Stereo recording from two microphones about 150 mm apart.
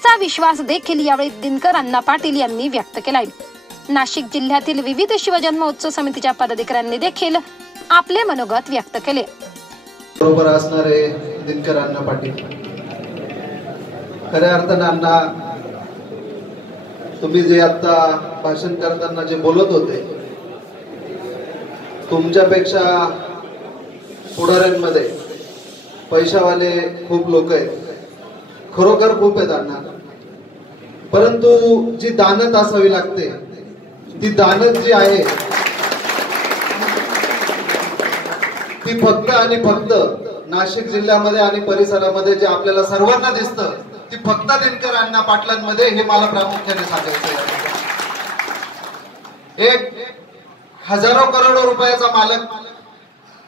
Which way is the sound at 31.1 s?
35° left (ahead or behind).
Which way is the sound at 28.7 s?
30° left (ahead or behind).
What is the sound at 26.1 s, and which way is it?
A man's voice, 30° left (ahead or behind).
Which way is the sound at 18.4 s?
35° left (ahead or behind).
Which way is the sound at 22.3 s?
35° left (ahead or behind).